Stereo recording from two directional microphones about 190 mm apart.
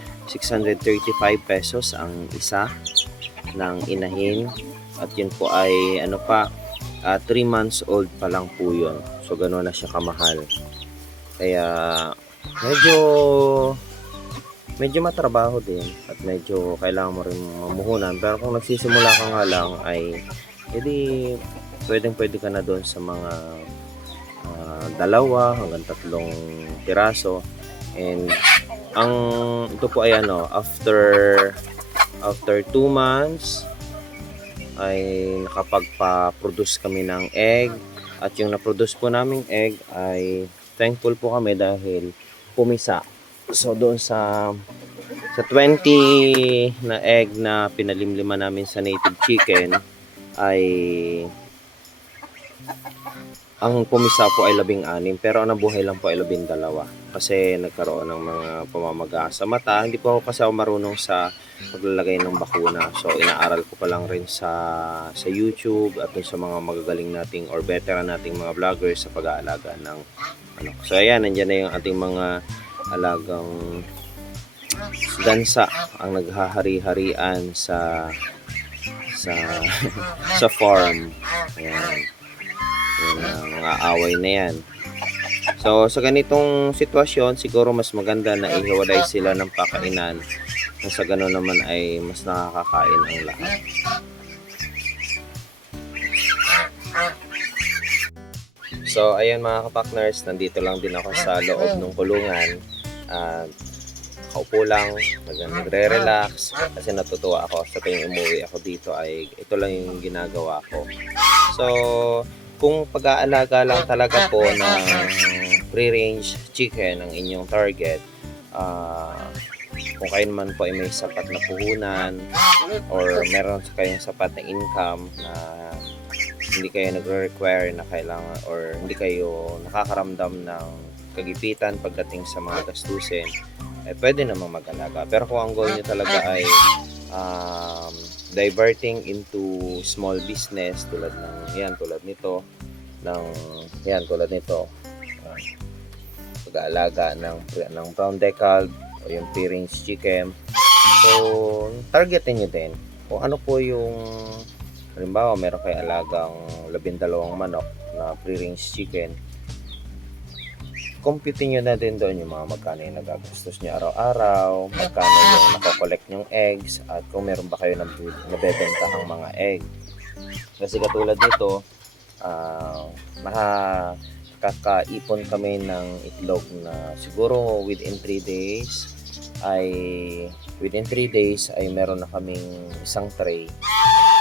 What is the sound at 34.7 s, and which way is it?
Speech, centre (ahead or behind).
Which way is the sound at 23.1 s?
Centre (ahead or behind).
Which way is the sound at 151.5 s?
10° right (ahead or behind).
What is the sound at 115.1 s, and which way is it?
Speech, 5° left (ahead or behind).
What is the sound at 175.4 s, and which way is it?
Speech, 15° right (ahead or behind).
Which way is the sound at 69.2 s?
Centre (ahead or behind).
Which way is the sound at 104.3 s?
Centre (ahead or behind).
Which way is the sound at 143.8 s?
20° right (ahead or behind).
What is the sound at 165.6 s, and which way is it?
Speech, 15° right (ahead or behind).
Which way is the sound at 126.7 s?
Centre (ahead or behind).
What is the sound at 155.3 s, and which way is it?
Speech, centre (ahead or behind).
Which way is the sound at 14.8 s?
15° right (ahead or behind).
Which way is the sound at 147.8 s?
5° right (ahead or behind).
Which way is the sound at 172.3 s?
15° right (ahead or behind).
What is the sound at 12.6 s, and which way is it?
Fowl, 5° right (ahead or behind).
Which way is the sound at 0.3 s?
Centre (ahead or behind).